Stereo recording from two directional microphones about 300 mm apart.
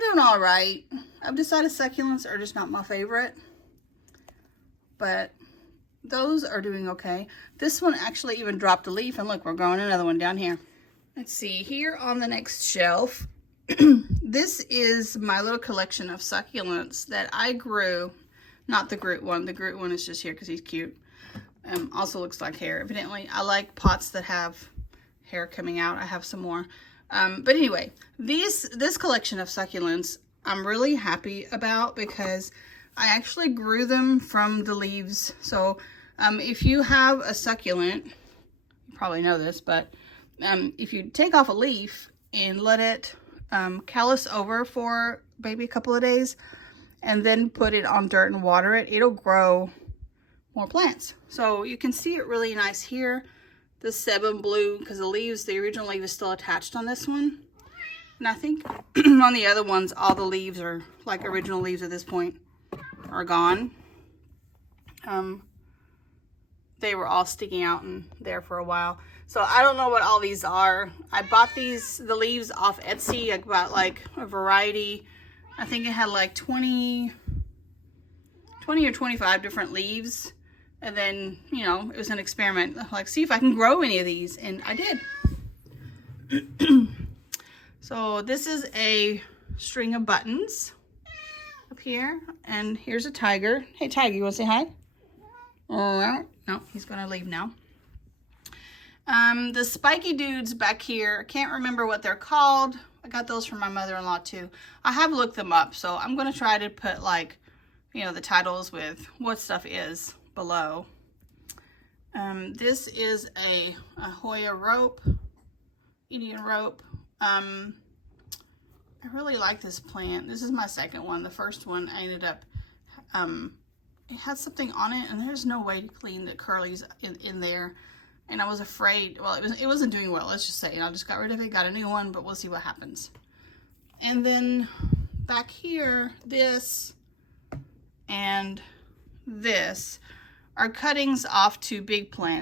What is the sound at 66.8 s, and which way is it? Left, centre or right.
Speech, centre.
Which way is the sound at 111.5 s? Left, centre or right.
Centre.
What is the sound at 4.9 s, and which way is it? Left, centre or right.
A woman's voice, centre.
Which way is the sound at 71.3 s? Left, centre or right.
Centre.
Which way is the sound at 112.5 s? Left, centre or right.
Centre.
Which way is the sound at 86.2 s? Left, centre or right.
Centre.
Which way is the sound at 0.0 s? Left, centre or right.
Centre.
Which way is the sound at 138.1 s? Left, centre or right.
Centre.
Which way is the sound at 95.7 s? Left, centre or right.
Centre.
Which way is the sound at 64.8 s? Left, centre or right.
Centre.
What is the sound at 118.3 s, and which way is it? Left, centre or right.
Tick-tock, centre.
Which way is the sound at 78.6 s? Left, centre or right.
Centre.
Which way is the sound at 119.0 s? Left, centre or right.
Centre.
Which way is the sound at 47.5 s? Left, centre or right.
Centre.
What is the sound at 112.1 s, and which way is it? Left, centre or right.
A woman's voice, centre.